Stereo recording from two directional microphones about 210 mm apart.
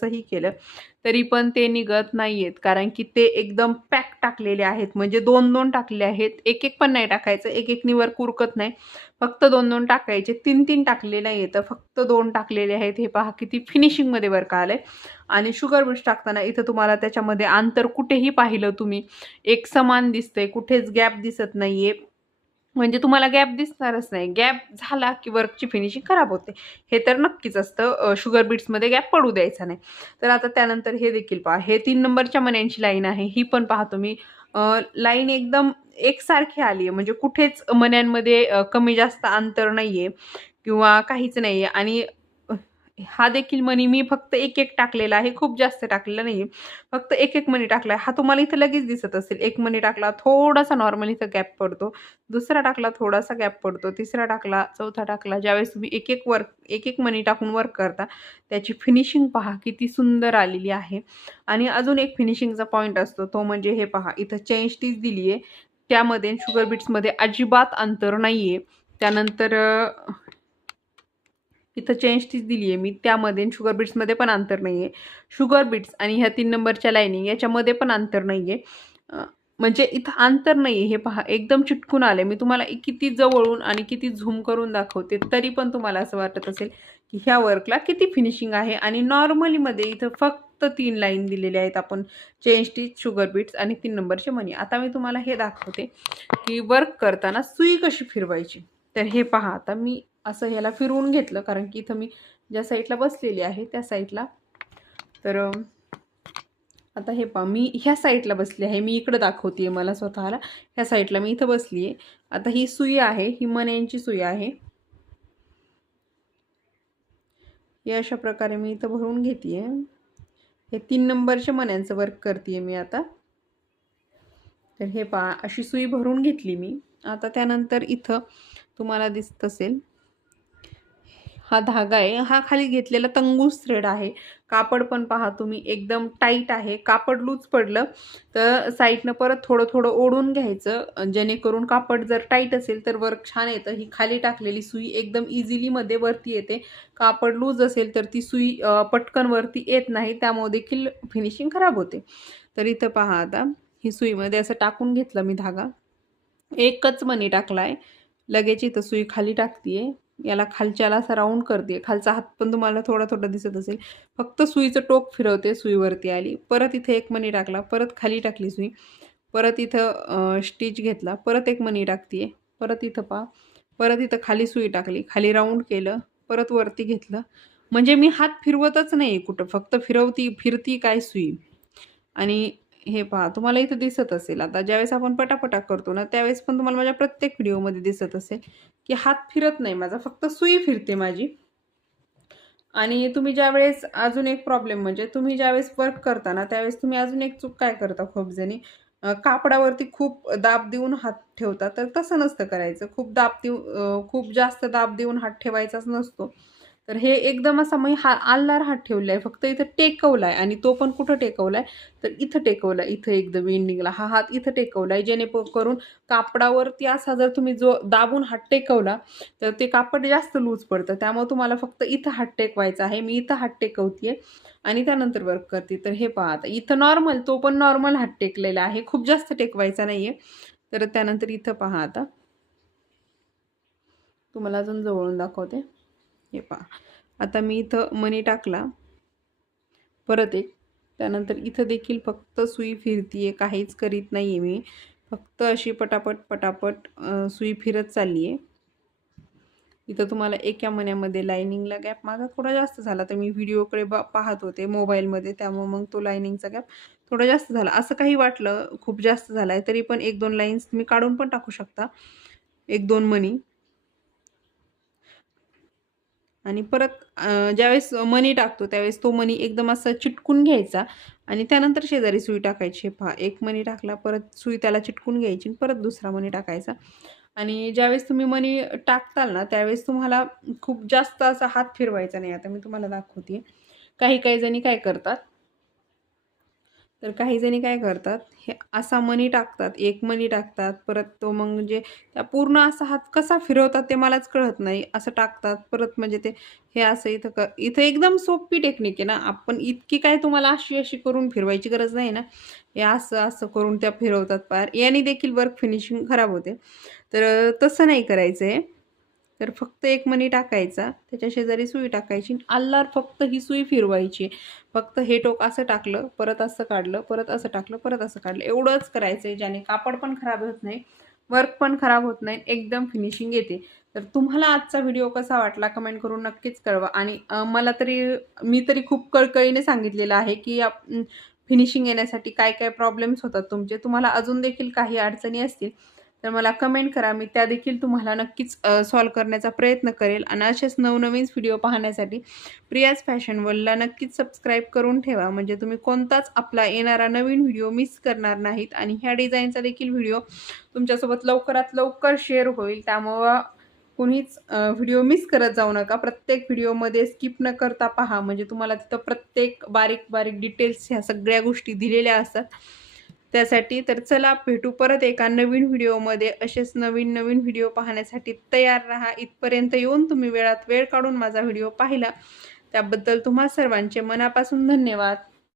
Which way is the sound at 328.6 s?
20° right (ahead or behind).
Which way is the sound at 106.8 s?
20° right (ahead or behind).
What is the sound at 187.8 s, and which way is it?
A woman's voice, 35° right (ahead or behind).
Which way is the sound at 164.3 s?
35° right (ahead or behind).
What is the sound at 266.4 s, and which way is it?
Speech, 40° right (ahead or behind).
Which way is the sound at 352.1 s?
10° right (ahead or behind).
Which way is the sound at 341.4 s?
25° right (ahead or behind).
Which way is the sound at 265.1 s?
45° right (ahead or behind).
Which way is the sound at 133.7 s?
20° right (ahead or behind).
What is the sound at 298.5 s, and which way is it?
Speech, 25° right (ahead or behind).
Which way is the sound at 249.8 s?
30° right (ahead or behind).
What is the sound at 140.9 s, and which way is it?
Speech, 20° right (ahead or behind).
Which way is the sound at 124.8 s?
15° right (ahead or behind).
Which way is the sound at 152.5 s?
35° right (ahead or behind).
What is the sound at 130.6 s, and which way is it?
Music, 45° right (ahead or behind).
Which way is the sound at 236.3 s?
30° right (ahead or behind).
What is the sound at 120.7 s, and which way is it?
Speech, 20° right (ahead or behind).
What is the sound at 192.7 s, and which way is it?
A woman's voice, 20° right (ahead or behind).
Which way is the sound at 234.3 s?
20° right (ahead or behind).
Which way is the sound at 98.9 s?
Centre (ahead or behind).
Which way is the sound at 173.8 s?
35° right (ahead or behind).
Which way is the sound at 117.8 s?
20° right (ahead or behind).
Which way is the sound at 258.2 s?
40° right (ahead or behind).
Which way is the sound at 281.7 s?
40° right (ahead or behind).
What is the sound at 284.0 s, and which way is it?
A woman's voice, 25° right (ahead or behind).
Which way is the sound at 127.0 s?
25° right (ahead or behind).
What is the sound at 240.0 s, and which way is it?
A woman's voice, 30° right (ahead or behind).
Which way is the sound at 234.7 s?
20° right (ahead or behind).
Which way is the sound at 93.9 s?
10° right (ahead or behind).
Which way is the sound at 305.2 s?
40° right (ahead or behind).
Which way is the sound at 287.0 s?
25° right (ahead or behind).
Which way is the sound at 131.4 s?
25° right (ahead or behind).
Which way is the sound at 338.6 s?
40° right (ahead or behind).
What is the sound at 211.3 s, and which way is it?
Speech, 20° right (ahead or behind).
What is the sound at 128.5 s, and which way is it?
Speech, 30° right (ahead or behind).